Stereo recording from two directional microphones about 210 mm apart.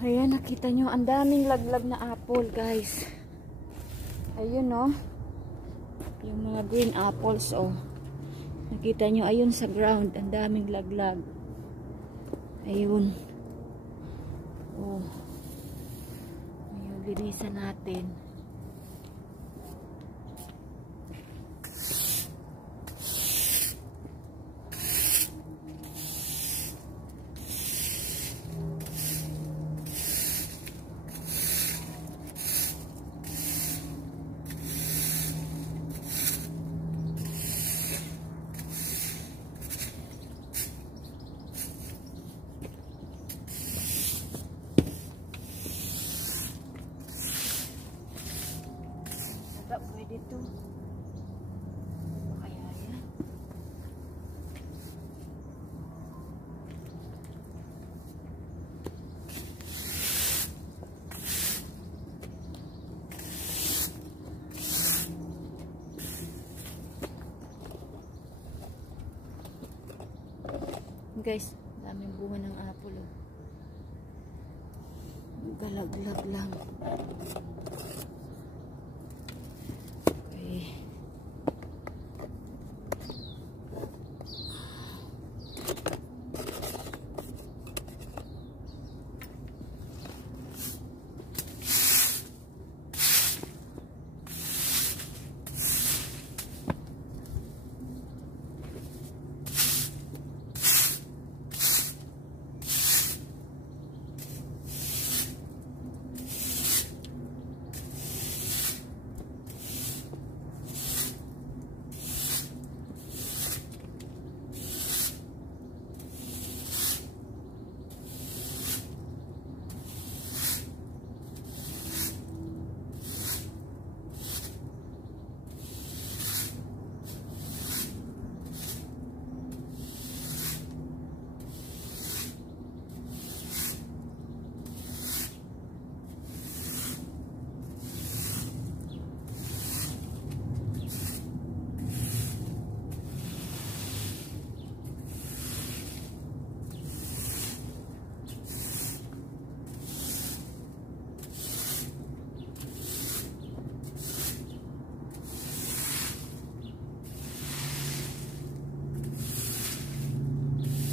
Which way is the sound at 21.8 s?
25° right (ahead or behind).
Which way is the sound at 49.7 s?
5° right (ahead or behind).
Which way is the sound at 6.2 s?
30° right (ahead or behind).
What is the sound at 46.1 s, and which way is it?
Spray, 15° right (ahead or behind).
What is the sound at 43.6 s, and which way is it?
Spray, 40° right (ahead or behind).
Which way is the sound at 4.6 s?
15° right (ahead or behind).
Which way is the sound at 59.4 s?
20° right (ahead or behind).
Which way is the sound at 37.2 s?
40° right (ahead or behind).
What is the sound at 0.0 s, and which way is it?
A woman's voice, 10° left (ahead or behind).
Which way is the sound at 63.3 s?
30° left (ahead or behind).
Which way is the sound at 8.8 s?
30° right (ahead or behind).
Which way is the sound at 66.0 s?
10° right (ahead or behind).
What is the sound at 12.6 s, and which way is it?
A woman's voice, 30° right (ahead or behind).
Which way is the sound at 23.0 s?
25° right (ahead or behind).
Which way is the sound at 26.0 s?
25° right (ahead or behind).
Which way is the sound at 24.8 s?
45° right (ahead or behind).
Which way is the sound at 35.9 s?
55° right (ahead or behind).